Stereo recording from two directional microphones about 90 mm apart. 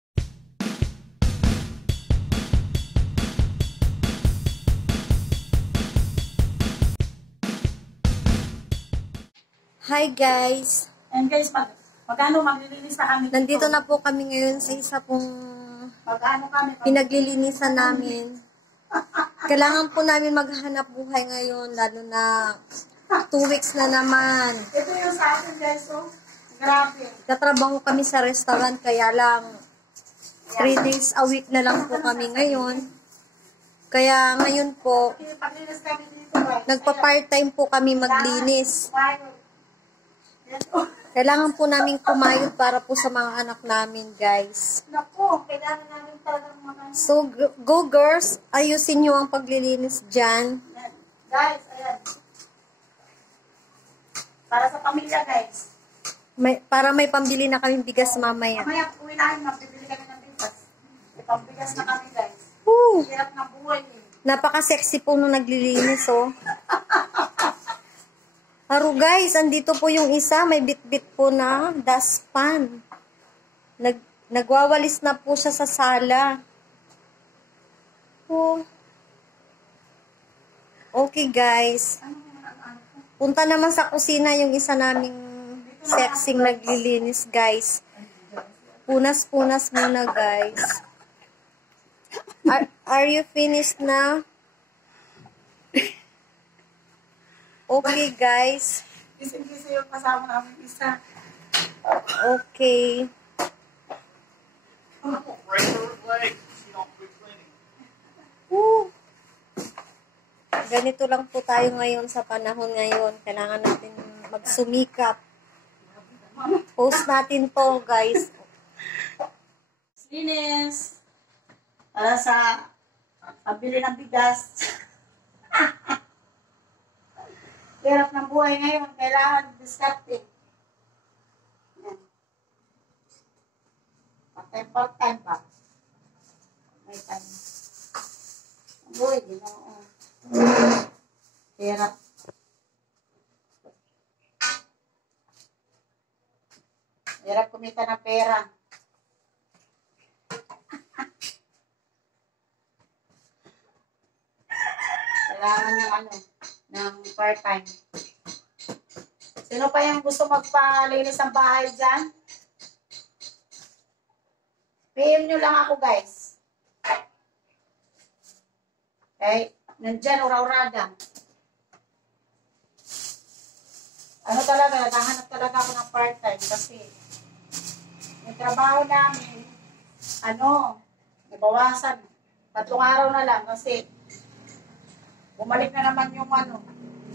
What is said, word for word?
Hi guys! And guys, mag, magano maglilinis na kami dito. Nandito na po kami ngayon sa isa pong magano kami, pinaglilinisan namin. Kailangan po namin maghanap buhay ngayon, lalo na two weeks na naman. Ito yung sa akin guys, so grabe. Katrabaho kami sa restaurant, kaya lang three days a week na lang po kami ngayon. Kaya ngayon po, nagpa-part-time po kami maglinis. Kailangan po namin kumayod para po sa mga anak namin, guys. Naku, kailangan namin talagang mga... So, go girls, ayusin nyo ang paglilinis dyan. Yan. Guys, ayan. Para sa pamilya, guys. May, para may pambili na kami bigas mamaya. Mamaya, uwi namin, mabibili kami ng bigas. May pambigas na kami, guys. Woo! Hirap ng buhay, eh. Napaka-sexy po nung naglilinis, oh. Haro guys, andito po yung isa, may bit-bit po na dustpan. Nag, nagwawalis na po siya sa sala. Oh. Okay guys. Punta naman sa kusina yung isa naming sexing naglilinis guys. Punas-punas muna guys. Are, are you finished na? Okay, guys. Kising-kising yung kasama namin isa. Okay. Woo. Ganito lang po tayo ngayon sa panahon ngayon. Kailangan natin magsumikap. Post natin to, guys. Linis. Para sa pabili ng bigas. Hirap ng buhay ngayon, kailangan discarding. Part-time, part-time pa. May time. Ang buhay, ginoo. Hirap. Hirap kumita ng pera. Kailangan ng ano, ng part-time. Sino pa yung gusto magpalinis ng bahay dyan? P M nyo lang ako, guys. Okay? Nandyan, ura-urada. Ano talaga, naghahanap talaga ako ng part-time kasi yung trabaho namin, ano, nabawasan. Tatlong araw na lang kasi bumalik na naman yung ano,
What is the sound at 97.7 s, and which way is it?
A woman's voice, 25° left (ahead or behind).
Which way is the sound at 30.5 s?
30° left (ahead or behind).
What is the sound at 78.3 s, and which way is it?
A woman's voice, 30° left (ahead or behind).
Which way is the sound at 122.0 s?
30° right (ahead or behind).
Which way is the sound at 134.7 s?
45° right (ahead or behind).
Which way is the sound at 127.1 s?
30° right (ahead or behind).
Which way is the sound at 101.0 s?
30° left (ahead or behind).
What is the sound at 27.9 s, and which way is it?
Speech, 30° right (ahead or behind).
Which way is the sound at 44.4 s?
40° right (ahead or behind).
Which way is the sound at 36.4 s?
30° right (ahead or behind).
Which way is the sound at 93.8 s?
20° left (ahead or behind).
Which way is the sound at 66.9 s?
30° left (ahead or behind).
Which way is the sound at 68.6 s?
25° left (ahead or behind).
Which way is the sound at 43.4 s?
35° right (ahead or behind).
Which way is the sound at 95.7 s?
30° left (ahead or behind).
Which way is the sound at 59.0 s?
30° left (ahead or behind).